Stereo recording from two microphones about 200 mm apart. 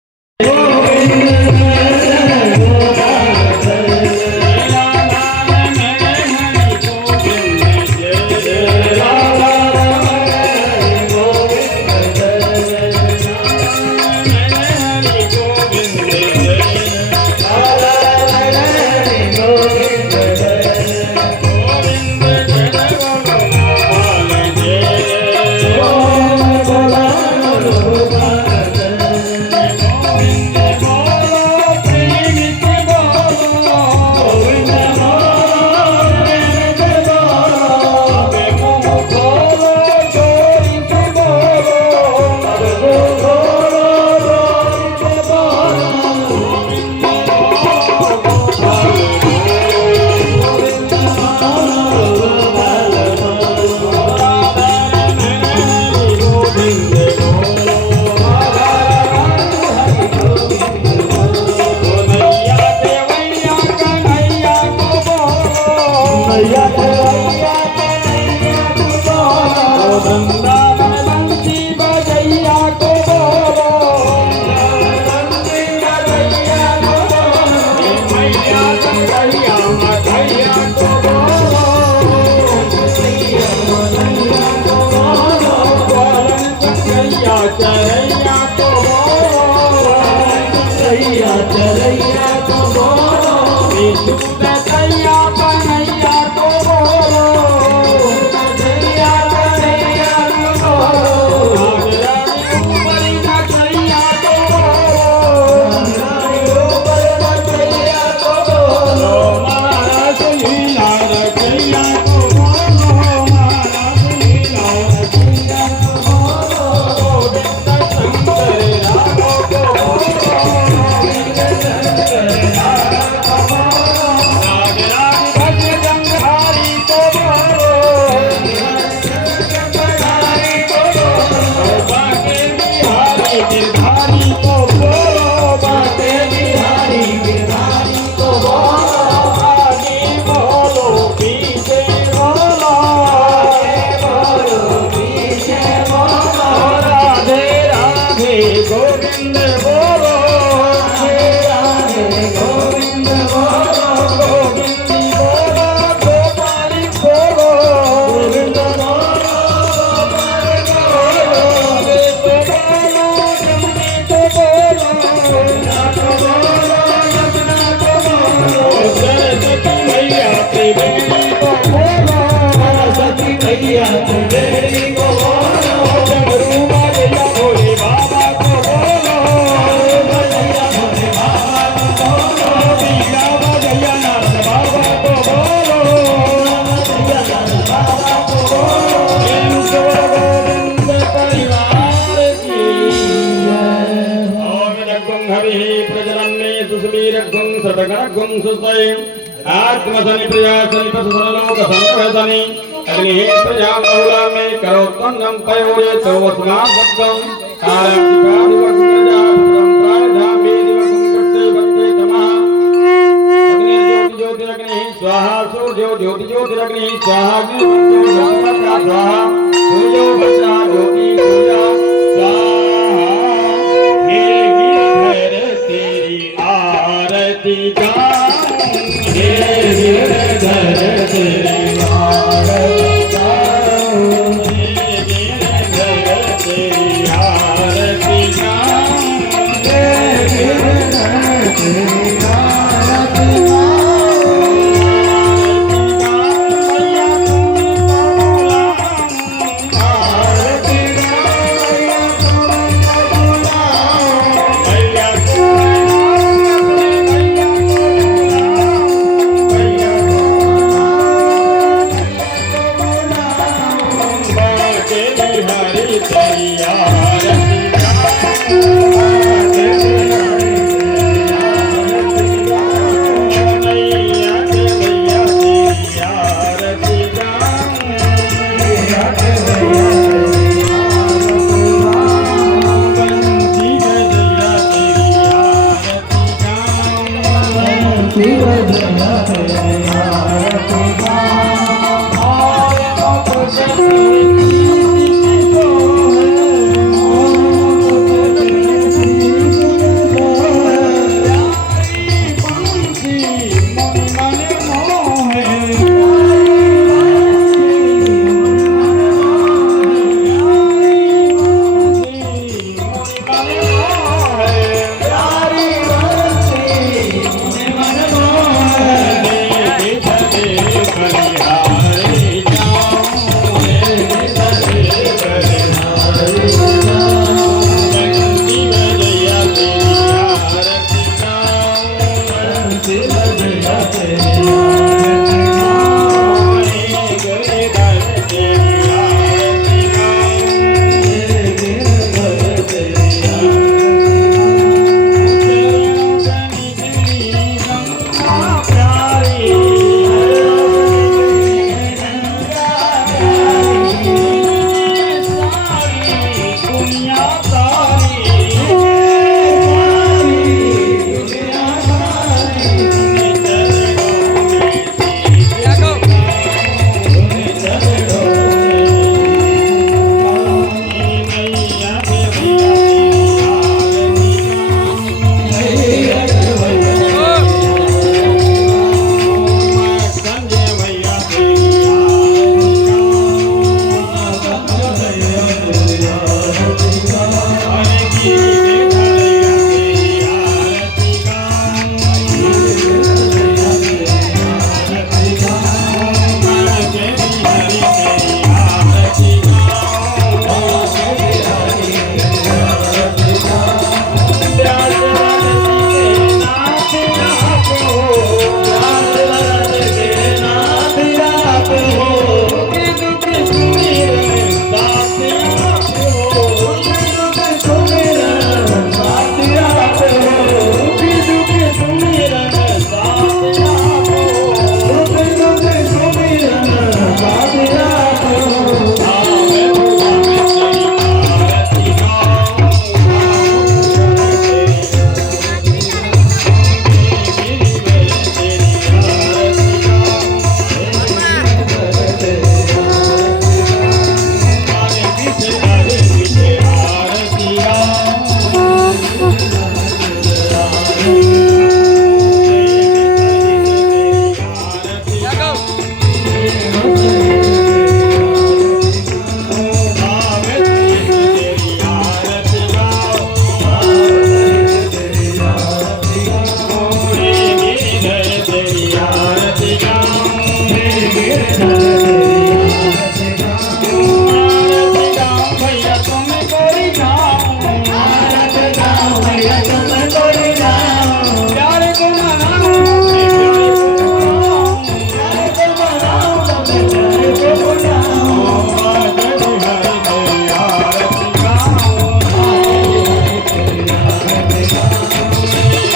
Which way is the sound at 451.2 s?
45° left (ahead or behind).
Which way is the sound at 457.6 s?
50° left (ahead or behind).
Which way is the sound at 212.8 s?
40° left (ahead or behind).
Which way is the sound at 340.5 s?
50° left (ahead or behind).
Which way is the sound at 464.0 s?
55° left (ahead or behind).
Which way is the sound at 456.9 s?
30° right (ahead or behind).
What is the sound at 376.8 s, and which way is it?
Music, 45° left (ahead or behind).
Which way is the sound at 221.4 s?
20° left (ahead or behind).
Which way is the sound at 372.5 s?
40° left (ahead or behind).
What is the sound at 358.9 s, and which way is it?
Music, 40° left (ahead or behind).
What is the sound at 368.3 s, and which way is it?
Music, 55° left (ahead or behind).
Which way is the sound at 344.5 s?
50° left (ahead or behind).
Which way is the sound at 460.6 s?
60° left (ahead or behind).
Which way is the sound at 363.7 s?
45° left (ahead or behind).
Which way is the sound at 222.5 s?
35° left (ahead or behind).